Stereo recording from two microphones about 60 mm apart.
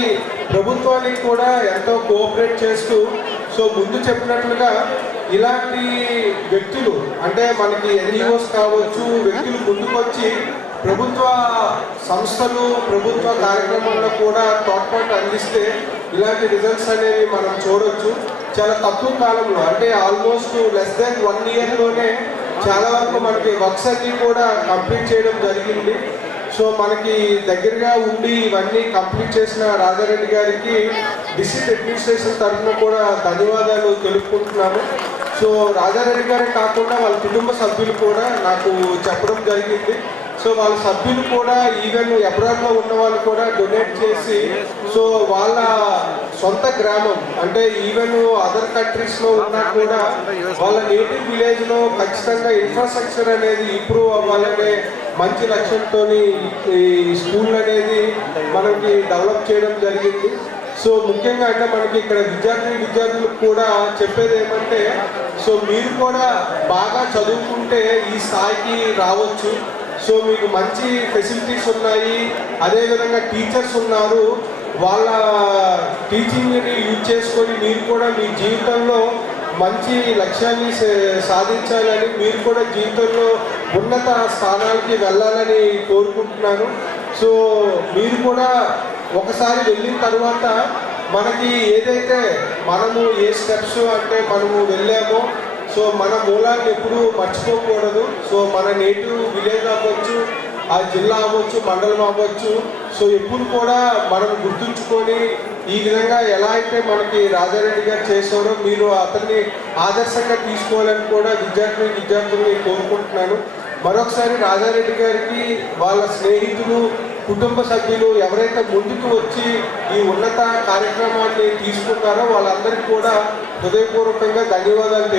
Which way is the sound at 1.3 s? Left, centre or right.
Centre.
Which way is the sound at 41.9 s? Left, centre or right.
Left.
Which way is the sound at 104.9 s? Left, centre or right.
Left.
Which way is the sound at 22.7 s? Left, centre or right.
Centre.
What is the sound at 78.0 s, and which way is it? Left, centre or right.
Speech, left.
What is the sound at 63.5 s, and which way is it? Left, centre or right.
A man's voice, centre.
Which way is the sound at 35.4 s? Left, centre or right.
Centre.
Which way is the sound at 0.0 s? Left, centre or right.
Left.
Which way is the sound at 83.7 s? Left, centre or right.
Left.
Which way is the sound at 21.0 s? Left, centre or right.
Centre.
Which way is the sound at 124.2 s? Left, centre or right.
Left.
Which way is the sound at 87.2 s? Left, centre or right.
Centre.